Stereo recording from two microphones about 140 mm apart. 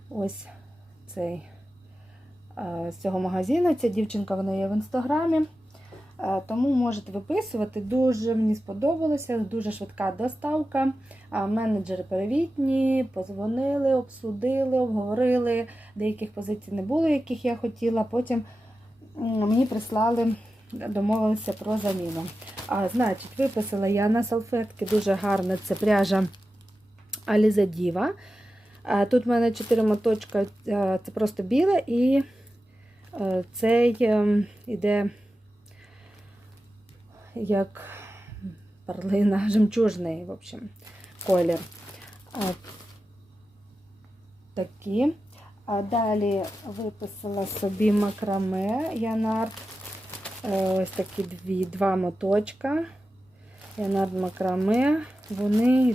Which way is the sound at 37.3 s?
15° right (ahead or behind).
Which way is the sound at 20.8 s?
10° right (ahead or behind).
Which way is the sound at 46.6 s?
35° left (ahead or behind).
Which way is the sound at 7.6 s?
10° right (ahead or behind).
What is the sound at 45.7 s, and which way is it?
Speech, 45° left (ahead or behind).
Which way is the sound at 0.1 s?
5° right (ahead or behind).